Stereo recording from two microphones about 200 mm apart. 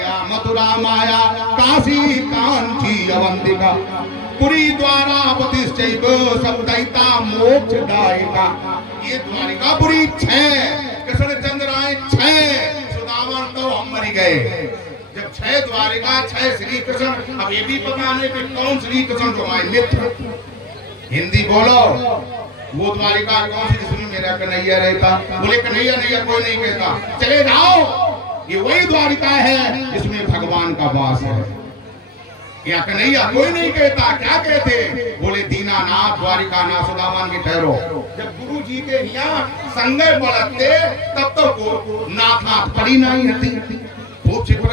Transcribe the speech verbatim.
मथुरा माया काशी कांची अवंतिका पुरी द्वारापतिश्चैव सप्तैता मोक्षदायिका। ये द्वारिकापुरी छह, कृष्णचंद्र आए छह, सुदामा तो हम मर गए। जब छह द्वारिका छह श्री कृष्ण, अब ये भी पता नहीं कि कौन श्री कृष्ण तुम्हारे मित्र। हिंदी बोलो, वो द्वारिका कौन सी जिसमें मेरा कन्हैया रहता? बोले कन्हैया नहीं, कोई नहीं कहता, चले जाओ। ये वही द्वारिका है जिसमें भगवान का वास है। या कन्हैया कोई नहीं कहता, क्या कहते? बोले दीनानाथ द्वारिका नाथ सुदामान की ठहरो। जब गुरु जी के यहाँ संगय बढ़ते तब तो को नाथ नाथ पड़ी नहीं हती।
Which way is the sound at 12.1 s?
50° left (ahead or behind).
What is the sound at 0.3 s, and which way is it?
A man's voice, 50° left (ahead or behind).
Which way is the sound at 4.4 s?
50° left (ahead or behind).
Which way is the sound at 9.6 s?
50° left (ahead or behind).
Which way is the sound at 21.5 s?
50° left (ahead or behind).